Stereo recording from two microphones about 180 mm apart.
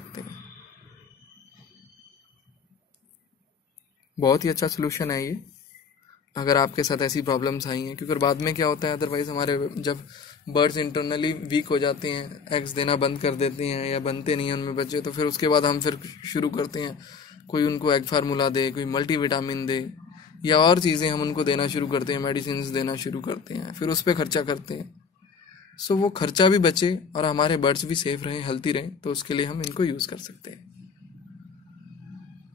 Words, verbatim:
बहुत ही अच्छा सोल्यूशन है ये, अगर आपके साथ ऐसी प्रॉब्लम्स आई हैं, क्योंकि बाद में क्या होता है, अदरवाइज हमारे जब बर्ड्स इंटरनली वीक हो जाते हैं, एग्स देना बंद कर देते हैं या बनते नहीं हैं उनमें बच्चे, तो फिर उसके बाद हम फिर शुरू करते हैं कोई उनको एग फार्मूला दे, कोई मल्टीविटामिन दे या और चीज़ें हम उनको देना शुरू करते हैं, मेडिसिन देना शुरू करते हैं, फिर उस पर खर्चा करते हैं। सो वो खर्चा भी बचे और हमारे बर्ड्स भी सेफ रहें, हेल्थी रहें, तो उसके लिए हम इनको यूज़ कर सकते हैं।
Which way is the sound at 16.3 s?
25° left (ahead or behind).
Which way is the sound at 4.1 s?
20° left (ahead or behind).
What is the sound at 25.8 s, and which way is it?
A man's voice, 25° left (ahead or behind).